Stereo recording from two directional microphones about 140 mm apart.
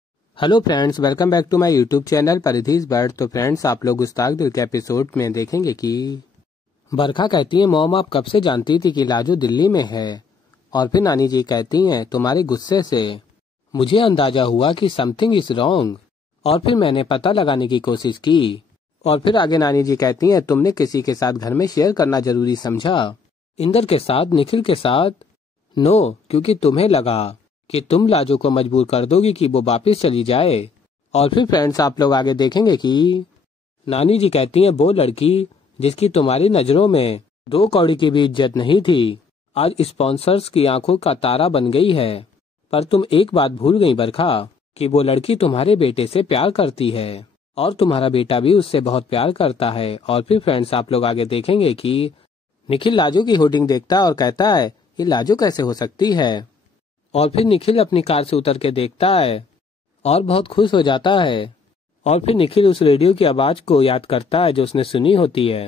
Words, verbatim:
Hello friends, welcome back to my YouTube channel परिधीज bird. तो friends, आप लोग गुस्ताख दिल के एपिसोड में देखेंगे कि बरखा कहती है, मॉम आप कब से जानती थी कि लाजू दिल्ली में है। और फिर नानी जी कहती हैं, तुम्हारे गुस्से से मुझे अंदाजा हुआ कि समथिंग इज रॉन्ग, और फिर मैंने पता लगाने की कोशिश की। और फिर आगे नानी जी कहती हैं, तुमने किसी के साथ घर में शेयर करना जरूरी समझा, इंदर के साथ, निखिल के साथ? नो, क्योंकि तुम्हें लगा कि तुम लाजू को मजबूर कर दोगी कि वो वापस चली जाए। और फिर फ्रेंड्स, आप लोग आगे देखेंगे कि नानी जी कहती हैं, वो लड़की जिसकी तुम्हारी नजरों में दो कौड़ी की भी इज्जत नहीं थी, आज स्पॉन्सर्स की आंखों का तारा बन गई है। पर तुम एक बात भूल गई बरखा, कि वो लड़की तुम्हारे बेटे से प्यार करती है और तुम्हारा बेटा भी उससे बहुत प्यार करता है। और फिर फ्रेंड्स, आप लोग आगे देखेंगे कि निखिल लाजू की होर्डिंग देखता है और कहता है, ये लाजू कैसे हो सकती है। और फिर निखिल अपनी कार से उतर के देखता है और बहुत खुश हो जाता है। और फिर निखिल उस रेडियो की आवाज को याद करता है जो उसने सुनी होती है।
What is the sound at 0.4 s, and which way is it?
Speech, 35° left (ahead or behind).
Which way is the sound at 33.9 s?
45° left (ahead or behind).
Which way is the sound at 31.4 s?
30° left (ahead or behind).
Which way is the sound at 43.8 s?
40° left (ahead or behind).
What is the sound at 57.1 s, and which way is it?
Speech, 45° left (ahead or behind).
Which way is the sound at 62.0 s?
45° left (ahead or behind).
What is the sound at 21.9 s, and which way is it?
Speech, 30° left (ahead or behind).